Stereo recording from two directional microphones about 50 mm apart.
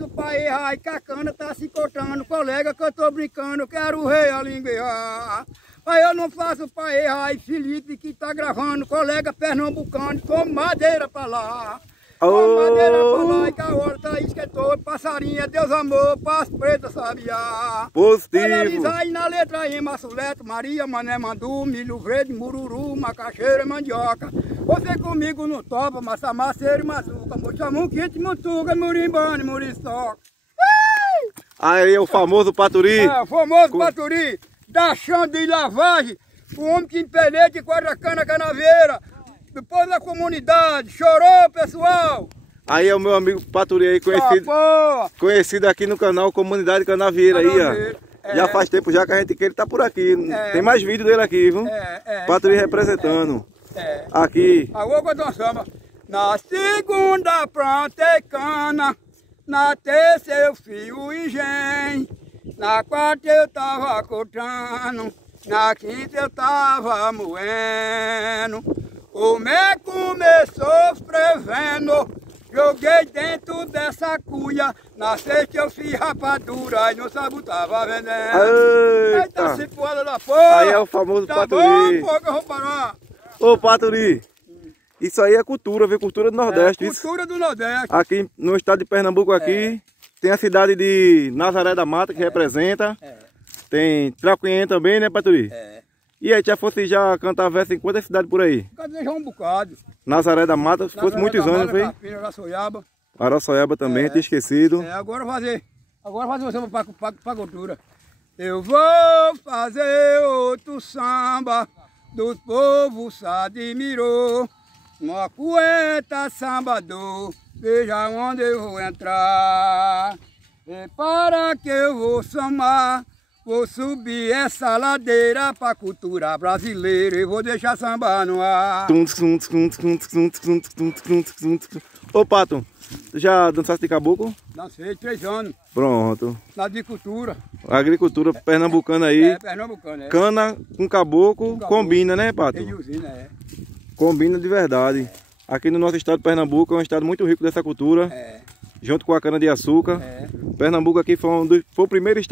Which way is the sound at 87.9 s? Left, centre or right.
Left.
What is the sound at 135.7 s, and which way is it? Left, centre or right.
Speech, left.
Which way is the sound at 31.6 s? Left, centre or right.
Centre.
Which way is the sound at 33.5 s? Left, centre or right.
Centre.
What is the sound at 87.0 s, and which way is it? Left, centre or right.
Speech, centre.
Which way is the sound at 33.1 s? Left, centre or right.
Left.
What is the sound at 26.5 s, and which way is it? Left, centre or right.
Speech, left.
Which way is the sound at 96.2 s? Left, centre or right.
Left.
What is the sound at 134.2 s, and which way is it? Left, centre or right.
Speech, centre.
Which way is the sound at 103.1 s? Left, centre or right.
Left.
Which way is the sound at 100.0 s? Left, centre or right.
Left.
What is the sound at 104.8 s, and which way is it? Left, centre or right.
Speech, centre.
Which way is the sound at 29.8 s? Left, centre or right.
Left.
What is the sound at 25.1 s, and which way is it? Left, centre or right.
Speech, left.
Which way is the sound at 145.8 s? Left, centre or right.
Centre.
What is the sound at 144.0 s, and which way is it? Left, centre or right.
Speech, left.